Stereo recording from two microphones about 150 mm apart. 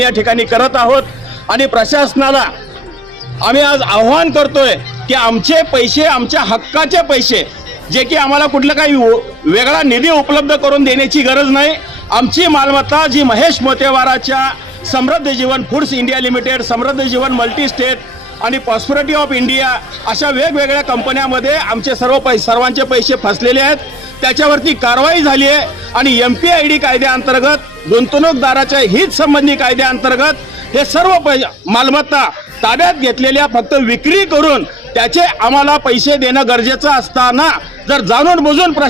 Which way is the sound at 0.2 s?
20° right (ahead or behind).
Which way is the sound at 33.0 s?
35° right (ahead or behind).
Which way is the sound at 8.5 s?
10° right (ahead or behind).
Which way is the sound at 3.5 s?
35° right (ahead or behind).